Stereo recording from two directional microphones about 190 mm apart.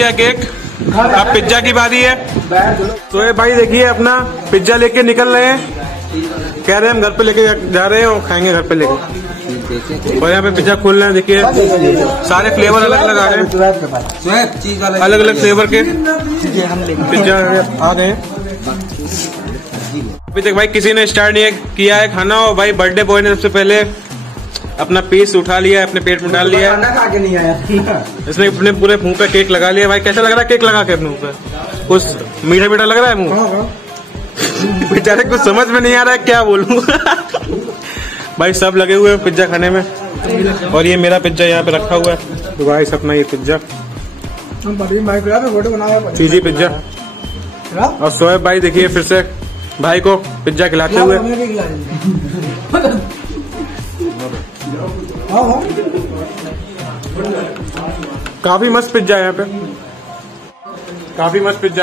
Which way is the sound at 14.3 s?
15° left (ahead or behind).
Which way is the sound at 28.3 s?
5° left (ahead or behind).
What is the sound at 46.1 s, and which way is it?
A man's voice, 15° right (ahead or behind).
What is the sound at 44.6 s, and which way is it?
Speech, 25° right (ahead or behind).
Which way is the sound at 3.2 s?
10° right (ahead or behind).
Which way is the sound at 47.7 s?
10° right (ahead or behind).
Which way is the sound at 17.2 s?
10° right (ahead or behind).